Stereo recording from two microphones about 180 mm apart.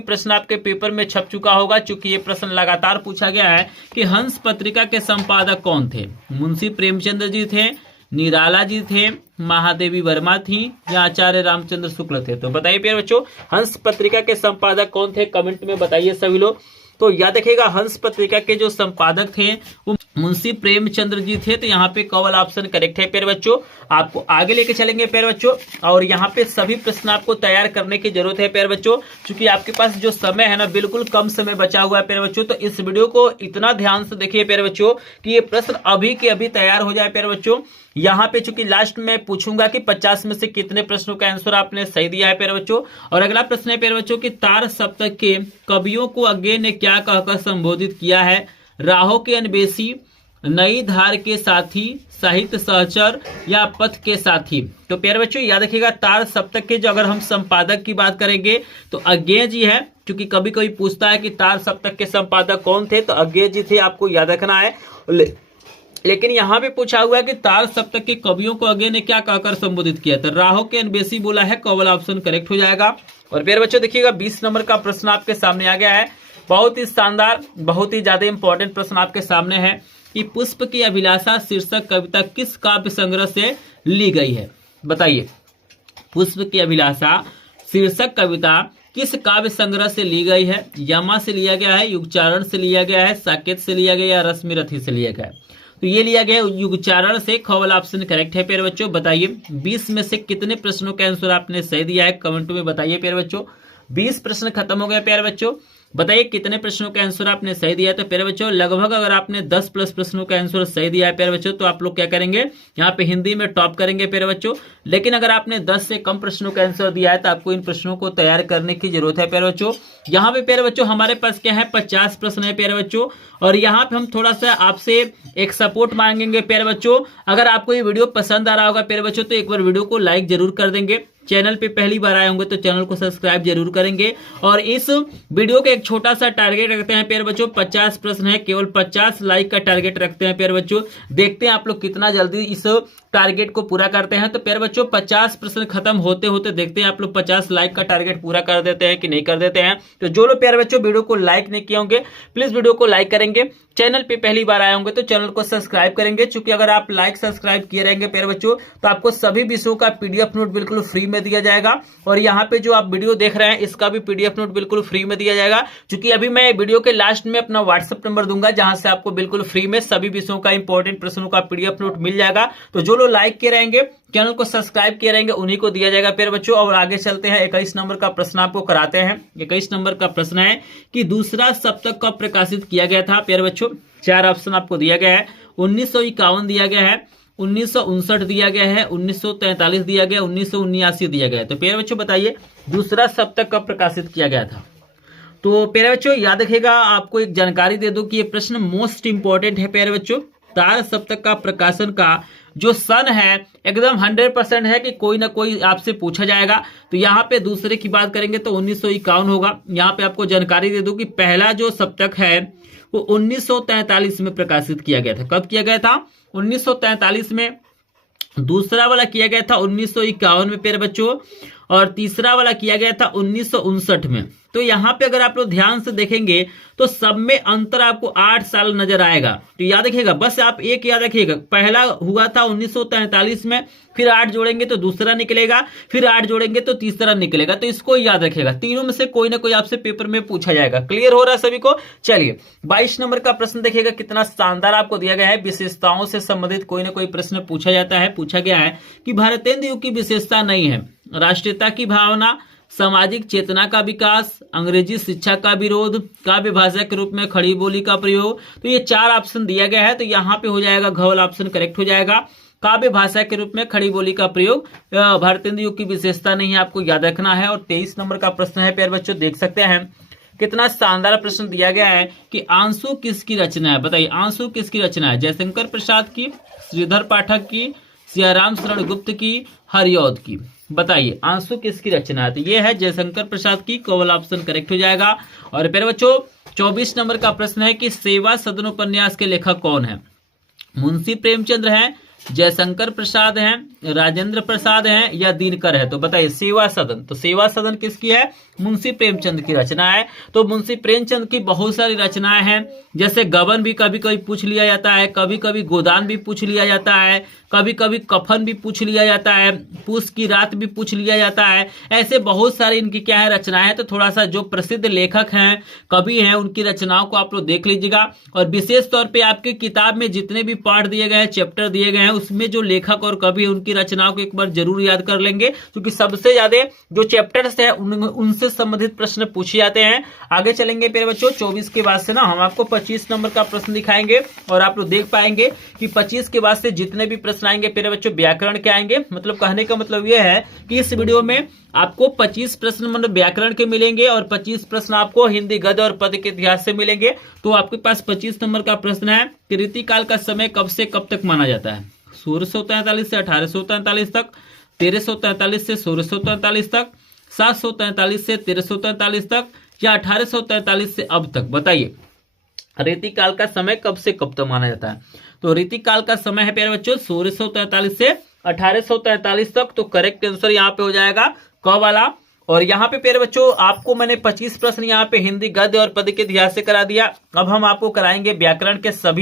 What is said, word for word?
प्रश्न आपके पेपर में छप चुका होगा, चूंकि ये प्रश्न लगातार पूछा गया है कि हंस पत्रिका के संपादक कौन थे। मुंशी प्रेमचंद्र जी थे, निराला जी थे, महादेवी वर्मा थी या आचार्य रामचंद्र शुक्ल थे। तो बताइए प्यारे बच्चों, हंस पत्रिका के संपादक कौन थे, कमेंट में बताइए सभी लोग। तो याद रखिएगा, हंस पत्रिका के जो संपादक थे वो मुंशी प्रेमचंद्र जी थे। तो यहाँ पे कवल ऑप्शन करेक्ट है प्यारे बच्चों। आपको आगे लेके चलेंगे प्यारे बच्चों, और यहाँ पे सभी प्रश्न आपको तैयार करने की जरूरत है प्यारे बच्चों, क्योंकि आपके पास जो समय है ना बिल्कुल कम समय बचा हुआ है प्यारे बच्चों। तो इस वीडियो को इतना ध्यान से देखिए प्यारे बच्चों कि ये प्रश्न अभी के अभी तैयार हो जाए प्यारे बच्चों। यहाँ पे चूंकि लास्ट में पूछूंगा कि पचास में से कितने प्रश्नों का आंसर आपने सही दिया है प्यारे बच्चों। और अगला प्रश्न है प्यारे बच्चों कि तार सप्तक के कवियों को अज्ञे ने क्या कहकर संबोधित किया है। राहों के अन्वेषी, नई धार के साथी, साहित्य सहचर या पथ के साथी। तो प्यारे बच्चों याद रखिएगा, तार सप्तक के जो अगर हम संपादक की बात करेंगे तो अज्ञे जी है, क्योंकि कभी कभी पूछता है कि तार सप्तक के संपादक कौन थे, तो अज्ञे जी थे, आपको याद रखना है। ले, लेकिन यहाँ पे पूछा हुआ है कि तार सप्तक के कवियों को अज्ञे ने क्या कहकर संबोधित किया। तो राहों के अन्वेषी बोला है, कवल ऑप्शन करेक्ट हो जाएगा। और प्यारे बच्चों देखिएगा, बीस नंबर का प्रश्न आपके सामने आ गया है, बहुत ही शानदार, बहुत ही ज्यादा इंपॉर्टेंट प्रश्न आपके सामने है कि पुष्प की अभिलाषा शीर्षक कविता किस काव्य संग्रह से ली गई है। बताइए, पुष्प की अभिलाषा शीर्षक कविता किस काव्य संग्रह से ली गई है। यमा से लिया गया है, युगचारण से लिया गया है, साकेत से लिया गया या रश्मिरथी से लिया गया है। तो ये लिया गया युगचारण से, खवल ऑप्शन करेक्ट है प्यारे बच्चों। बताइए बीस में से कितने प्रश्नों का आंसर आपने सही दिया है, कमेंट में बताइए प्यारे बच्चों। बीस प्रश्न खत्म हो गए प्यारे बच्चों, बताइए कितने प्रश्नों का आंसर आपने सही दिया है। तो प्यारे बच्चों लगभग अगर आपने दस प्लस प्रश्नों का आंसर सही दिया है प्यारे बच्चों, तो आप लोग क्या करेंगे, यहाँ पे हिंदी में टॉप करेंगे प्यारे बच्चों। लेकिन अगर आपने दस से कम प्रश्नों का आंसर दिया है तो आपको इन प्रश्नों को तैयार करने की जरूरत है प्यारे बच्चों। यहाँ पे प्यारे बच्चों हमारे पास क्या है, पचास प्रश्न है प्यारे बच्चों। और यहाँ पे हम थोड़ा सा आपसे एक सपोर्ट मांगेंगे प्यारे बच्चों। अगर आपको ये वीडियो पसंद आ रहा होगा प्यारे बच्चों तो एक बार वीडियो को लाइक जरूर कर देंगे। चैनल पे पहली बार आए होंगे तो चैनल को सब्सक्राइब जरूर करेंगे। और इस वीडियो का एक छोटा सा टारगेट रखते हैं प्यारे बच्चों, पचास प्रश्न है, केवल पचास लाइक का टारगेट रखते हैं प्यारे बच्चों। देखते हैं आप लोग कितना जल्दी इस टारगेट को पूरा करते हैं। तो प्यारे बच्चों पचास प्रश्न खत्म होते होते देखते हैं आप लोग पचास लाइक का टारगेट पूरा कर देते हैं कि नहीं कर देते हैं। तो जो लोग प्यारे बच्चों वीडियो को लाइक नहीं किए होंगे प्लीज वीडियो को लाइक करेंगे। चैनल पे पहली बार आए होंगे तो चैनल को सब्सक्राइब करेंगे, क्योंकि अगर आप लाइक सब्सक्राइब किए रहेंगे प्यारे बच्चों तो आपको सभी विषयों का पीडीएफ नोट बिल्कुल फ्री में दिया जाएगा। और यहाँ पे जो आप वीडियो देख रहे हैं इसका भी पीडीएफ नोट बिल्कुल फ्री में दिया जाएगा, क्योंकि अभी मैं वीडियो के लास्ट में अपना व्हाट्सएप नंबर दूंगा जहां से आपको बिल्कुल फ्री में सभी विषयों का इंपॉर्टेंट प्रश्नों का पीडीएफ नोट मिल जाएगा। तो जो लोग लाइक किए रहेंगे, चैनल को सब्सक्राइब किए रहेंगे, उन्हीं को दिया जाएगा प्यारे बच्चों। और आगे चलते हैं, इक्कीस नंबर का प्रश्न आपको कराते हैं। इक्कीस नंबर का प्रश्न है कि दूसरा सप्तक कब प्रकाशित किया गया था प्यारे बच्चों। चार ऑप्शन आपको दिया गया है, उन्नीस सौ इक्यावन दिया गया है, उन्नीस सौ उनसठ दिया गया है, उन्नीस सौ तैंतालीस दिया गया, उन्नीस सौ उन्यासी दिया गया है। तो प्यारे बच्चों बताइए दूसरा सप्तक कब प्रकाशित किया गया था। तो प्यारे बच्चों याद रखिएगा, आपको एक जानकारी दे दो कि ये प्रश्न मोस्ट इंपॉर्टेंट है प्यारे बच्चों। तारा सप्तक का प्रकाशन का जो सन है एकदम हंड्रेड परसेंट है कि कोई ना कोई आपसे पूछा जाएगा। तो यहाँ पे दूसरे की बात करेंगे तो उन्नीस सौ इक्यावन होगा। यहाँ पे आपको जानकारी दे दूं कि पहला जो सप्तक है वो उन्नीस सौ तैंतालीस में प्रकाशित किया गया था। कब किया गया था? उन्नीस सौ तैंतालीस में। दूसरा वाला किया गया था उन्नीस सौ इक्यावन में प्यारे बच्चों, और तीसरा वाला किया गया था उन्नीस सौ उनसठ में। तो यहाँ पे अगर आप लोग ध्यान से देखेंगे तो सब में अंतर आपको आठ साल नजर आएगा। तो याद रखिएगा, बस आप एक याद रखिएगा, पहला हुआ था उन्नीस सौ तैंतालीस में, फिर आठ जोड़ेंगे तो दूसरा निकलेगा, फिर आठ जोड़ेंगे तो तीसरा निकलेगा। तो इसको याद रखिएगा, तीनों में से कोई ना कोई आपसे पेपर में पूछा जाएगा। क्लियर हो रहा है सभी को? चलिए बाईस नंबर का प्रश्न देखिएगा, कितना शानदार आपको दिया गया है। विशेषताओं से संबंधित कोई ना कोई प्रश्न पूछा जाता है। पूछा गया है कि भारतेंदु युग की विशेषता नहीं है राष्ट्रीयता की भावना, सामाजिक चेतना का विकास, अंग्रेजी शिक्षा का विरोध, काव्य भाषा के रूप में खड़ी बोली का प्रयोग। तो ये चार ऑप्शन दिया गया है, तो यहाँ पे हो जाएगा घ वाला ऑप्शन करेक्ट हो जाएगा। काव्य भाषा के रूप में खड़ी बोली का प्रयोग भारतेंदु युग की विशेषता नहीं है, आपको याद रखना है। और तेईस नंबर का प्रश्न है प्यारे बच्चों, देख सकते हैं कितना शानदार प्रश्न दिया गया है कि आंसू किसकी रचना है। बताइए आंसू किसकी रचना है? जयशंकर प्रसाद की, श्रीधर पाठक की, सियाराम शरण गुप्त की, हरिऔध की। बताइए आंसू किसकी रचना है? तो ये है जयशंकर प्रसाद की, कोवल ऑप्शन करेक्ट हो जाएगा। और प्यारे बच्चों चौबीस नंबर का प्रश्न है कि सेवा सदन उपन्यास के लेखक कौन है? मुंशी प्रेमचंद्र हैं, जयशंकर प्रसाद हैं, राजेंद्र प्रसाद हैं या दिनकर है? तो बताइए सेवा सदन। तो सेवा सदन किसकी है? मुंशी प्रेमचंद की रचना है। तो मुंशी प्रेमचंद की बहुत सारी रचनाएं हैं, जैसे गबन भी कभी कभी पूछ लिया जाता है, कभी कभी गोदान भी पूछ लिया जाता है, कभी कभी कफन भी पूछ लिया जाता है, पूस की रात भी पूछ लिया जाता है। ऐसे बहुत सारी इनकी क्या है रचनाएं। तो थोड़ा सा जो प्रसिद्ध लेखक हैं, कवि हैं, उनकी रचनाओं को आप लोग देख लीजिएगा। और विशेष तौर पे आपके किताब में जितने भी पार्ट दिए गए हैं, चैप्टर दिए गए हैं, उसमें जो लेखक और कवि उनकी रचनाओं को एक बार जरूर याद कर लेंगे, क्योंकि सबसे ज्यादा जो चैप्टर्स है उन, उनसे संबंधित प्रश्न पूछे जाते हैं। आगे चलेंगे प्यारे बच्चों, चौबीस के बाद से ना हम आपको पच्चीस नंबर का प्रश्न दिखाएंगे और आप लोग देख पाएंगे कि पच्चीस के बाद से जितने भी प्रश्न आएंगे प्यारे बच्चों व्याकरण के आएंगे। मतलब कहने का मतलब यह है कि इस वीडियो में आपको पच्चीस प्रश्न मतलब व्याकरण के मिलेंगे और पच्चीस प्रश्न आपको हिंदी गद्य और पद्य के इतिहास से मिलेंगे। तो आपके पास पच्चीस नंबर का प्रश्न है कि रीतिकाल का समय कब से कब तक माना जाता है? सोलह सौ तैंतालीस से अठारह सौ तैंतालीस तक, तेरह सौ तैंतालीस से सोलह सौ तैंतालीस तक, सात सौ तैंतालीस से तेरह सौ तैंतालीस तक या अठारह सौ तैंतालीस से अब तक। बताइए रीतिकाल का समय कब से कब तक माना जाता है? तो रीतिकाल का समय है प्यारे बच्चों सोलह सौ तैंतालीस से अठारह सौ तैंतालीस तक। तो करेक्ट आंसर यहाँ पे हो जाएगा क वाला। और यहाँ पे प्यारे बच्चों आपको मैंने पच्चीस प्रश्न यहाँ पे हिंदी गद्य और पद्य के इतिहास से करा दिया। अब हम आपको कराएंगे व्याकरण के सभी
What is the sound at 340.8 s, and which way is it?
Speech, 25° left (ahead or behind).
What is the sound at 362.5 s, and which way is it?
Speech, 10° left (ahead or behind).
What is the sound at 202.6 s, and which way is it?
Speech, 25° left (ahead or behind).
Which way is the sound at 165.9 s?
10° left (ahead or behind).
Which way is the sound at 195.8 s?
20° left (ahead or behind).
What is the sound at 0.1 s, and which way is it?
Speech, 10° left (ahead or behind).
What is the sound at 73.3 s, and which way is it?
Speech, 5° left (ahead or behind).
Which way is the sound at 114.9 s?
30° left (ahead or behind).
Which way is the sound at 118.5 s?
20° left (ahead or behind).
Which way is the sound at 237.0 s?
25° left (ahead or behind).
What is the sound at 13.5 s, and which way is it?
Speech, 15° right (ahead or behind).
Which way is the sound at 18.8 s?
15° left (ahead or behind).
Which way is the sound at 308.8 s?
30° left (ahead or behind).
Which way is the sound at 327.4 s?
10° left (ahead or behind).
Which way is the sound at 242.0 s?
15° left (ahead or behind).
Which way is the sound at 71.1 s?
30° left (ahead or behind).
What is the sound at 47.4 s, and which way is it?
Speech, 30° left (ahead or behind).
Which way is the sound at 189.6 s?
25° left (ahead or behind).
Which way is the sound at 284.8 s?
25° left (ahead or behind).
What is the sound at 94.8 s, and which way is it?
Speech, 25° left (ahead or behind).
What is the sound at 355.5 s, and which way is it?
Speech, 30° left (ahead or behind).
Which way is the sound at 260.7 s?
30° left (ahead or behind).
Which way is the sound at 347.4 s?
30° left (ahead or behind).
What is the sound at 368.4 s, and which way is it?
Speech, 10° left (ahead or behind).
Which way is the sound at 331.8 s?
15° left (ahead or behind).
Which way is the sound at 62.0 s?
Centre (ahead or behind).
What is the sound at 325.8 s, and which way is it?
Speech, 15° left (ahead or behind).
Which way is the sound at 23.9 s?
15° left (ahead or behind).